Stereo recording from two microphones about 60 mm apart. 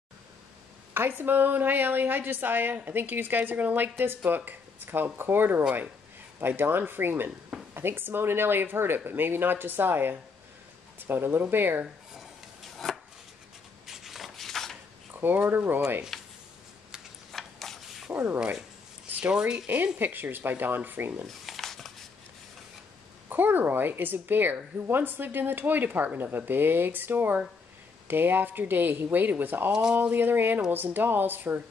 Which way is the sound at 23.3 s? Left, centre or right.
Right.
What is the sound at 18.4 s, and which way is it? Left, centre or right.
Speech, centre.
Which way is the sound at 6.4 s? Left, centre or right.
Right.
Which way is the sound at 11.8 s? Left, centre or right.
Centre.